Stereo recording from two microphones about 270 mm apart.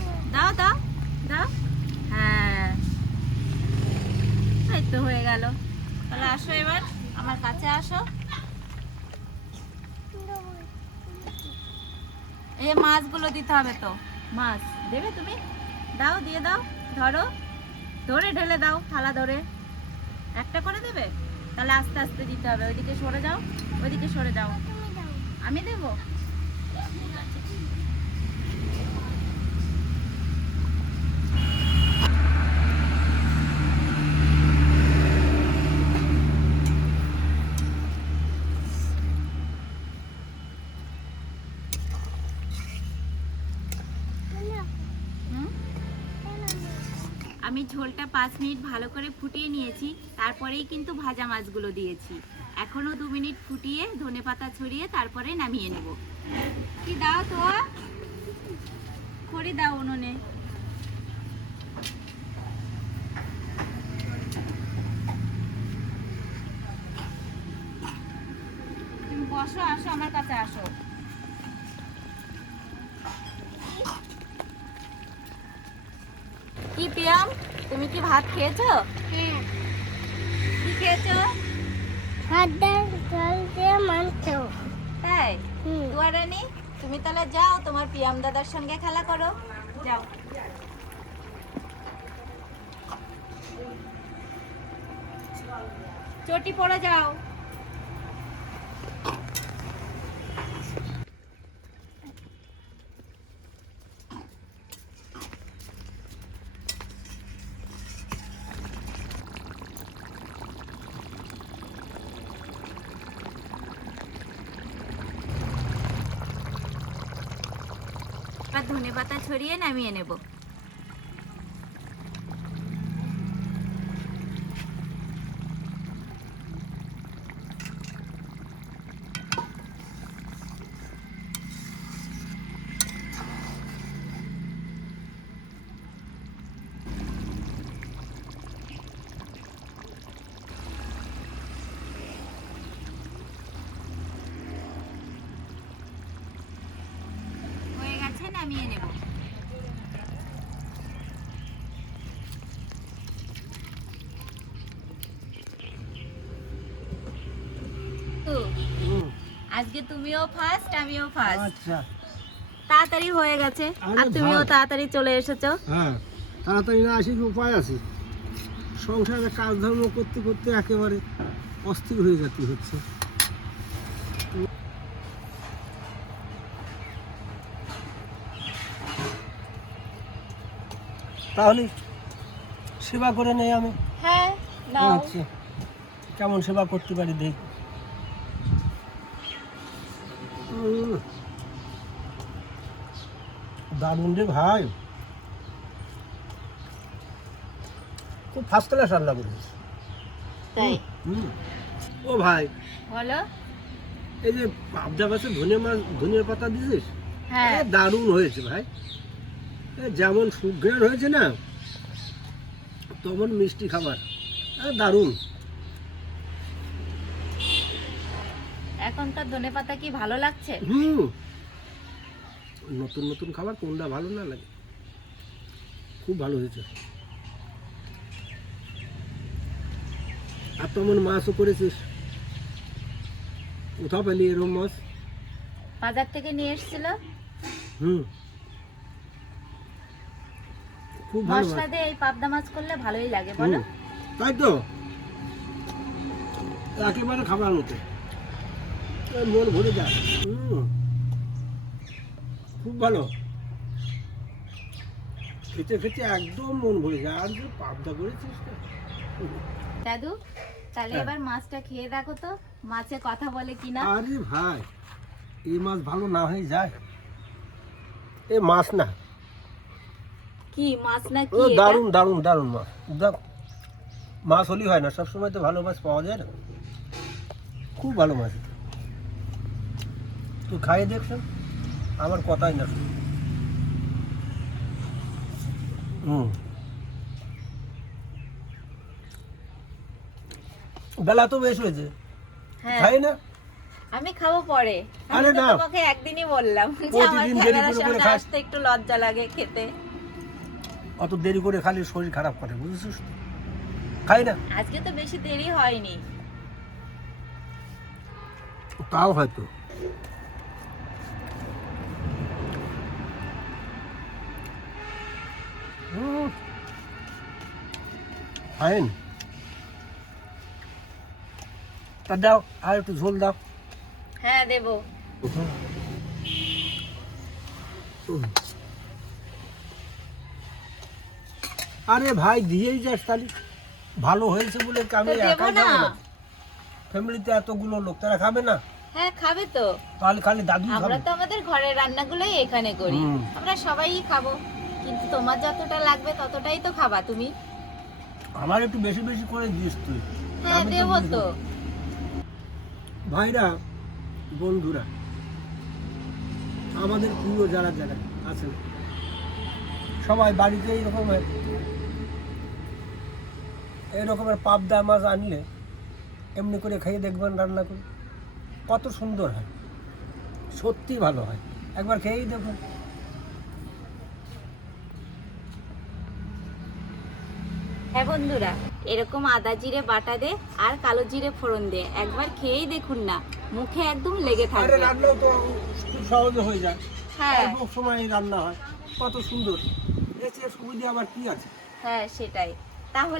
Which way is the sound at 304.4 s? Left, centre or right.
Left.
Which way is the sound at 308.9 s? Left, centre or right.
Centre.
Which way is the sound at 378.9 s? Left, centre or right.
Centre.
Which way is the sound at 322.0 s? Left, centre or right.
Centre.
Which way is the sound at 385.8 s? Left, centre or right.
Right.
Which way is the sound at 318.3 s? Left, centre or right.
Centre.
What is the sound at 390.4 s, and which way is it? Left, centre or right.
A woman's voice, right.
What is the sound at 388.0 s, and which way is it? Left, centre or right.
A woman's voice, right.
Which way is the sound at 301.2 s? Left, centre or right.
Centre.